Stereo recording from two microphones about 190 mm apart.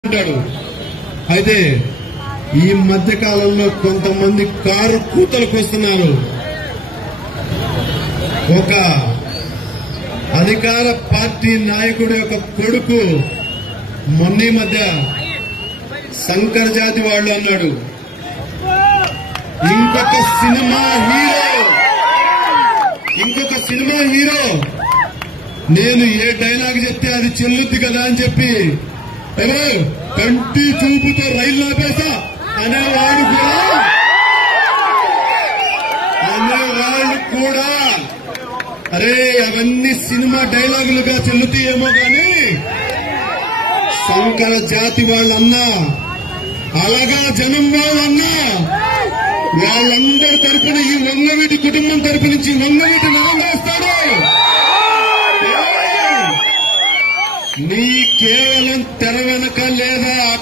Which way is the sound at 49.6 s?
50° left (ahead or behind).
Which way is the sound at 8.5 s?
45° left (ahead or behind).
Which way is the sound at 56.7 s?
40° left (ahead or behind).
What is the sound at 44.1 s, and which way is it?
A man's voice, 45° left (ahead or behind).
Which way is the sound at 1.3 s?
45° left (ahead or behind).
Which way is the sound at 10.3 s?
50° left (ahead or behind).